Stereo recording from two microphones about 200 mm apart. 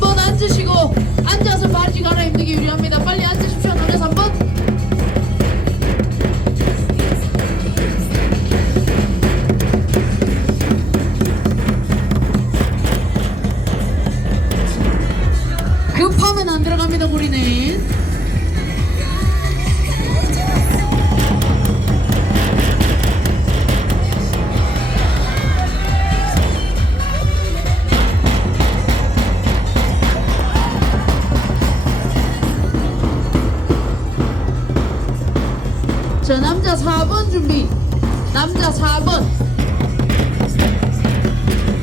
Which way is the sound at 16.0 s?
55° right (ahead or behind).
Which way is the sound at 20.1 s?
55° right (ahead or behind).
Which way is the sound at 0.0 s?
30° left (ahead or behind).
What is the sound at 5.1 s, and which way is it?
Music, 45° right (ahead or behind).